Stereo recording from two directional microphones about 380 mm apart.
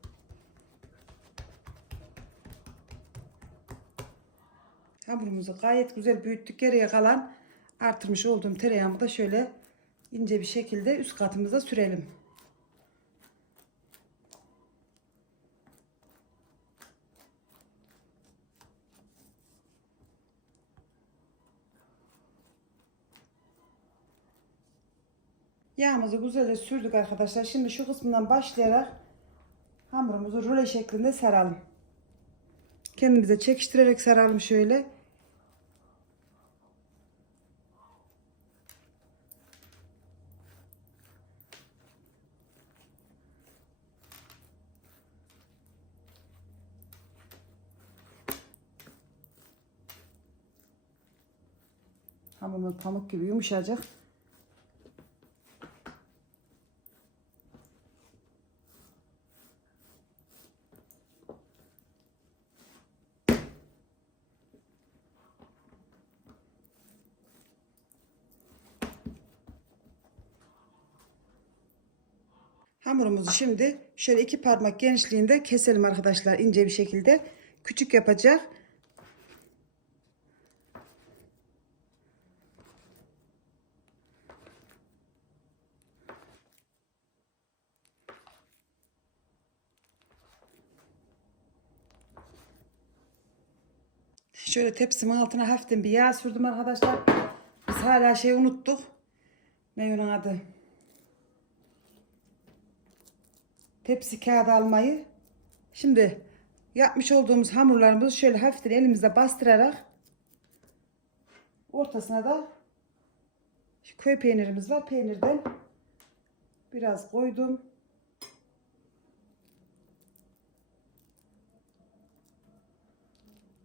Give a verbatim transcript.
Hamurumuzu gayet güzel büyüttük. Geriye kalan artırmış olduğum tereyağımı da şöyle ince bir şekilde üst katımıza sürelim. Yağımızı güzelce sürdük arkadaşlar. Şimdi şu kısmından başlayarak hamurumuzu röle şeklinde saralım. Kendimize çekiştirerek saralım şöyle. Hamurumuz pamuk gibi yumuşacık. Hamurumuzu şimdi şöyle iki parmak genişliğinde keselim arkadaşlar, ince bir şekilde. Küçük yapacak. Şöyle tepsimin altına hafiften bir yağ sürdüm arkadaşlar. Biz hala şey unuttuk. Ne onun adı? Tepsi kağıdı almayı. Şimdi yapmış olduğumuz hamurlarımızı şöyle hafiften elimizle bastırarak ortasına da şu köy peynirimiz var. Peynirden biraz koydum.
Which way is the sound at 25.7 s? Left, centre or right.
Right.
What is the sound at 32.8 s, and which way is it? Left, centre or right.
Speech, right.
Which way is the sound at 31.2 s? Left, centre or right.
Right.